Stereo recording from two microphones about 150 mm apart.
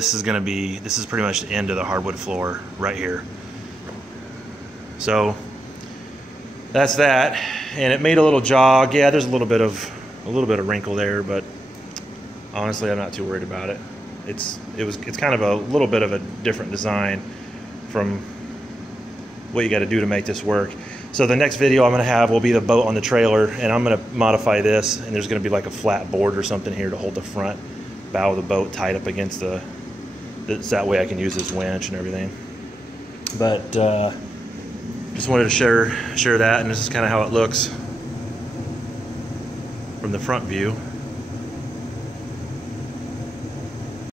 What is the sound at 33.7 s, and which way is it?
Speech, 45° left (ahead or behind).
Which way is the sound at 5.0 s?
5° right (ahead or behind).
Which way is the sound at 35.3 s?
5° left (ahead or behind).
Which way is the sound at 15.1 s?
5° left (ahead or behind).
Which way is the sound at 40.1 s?
Centre (ahead or behind).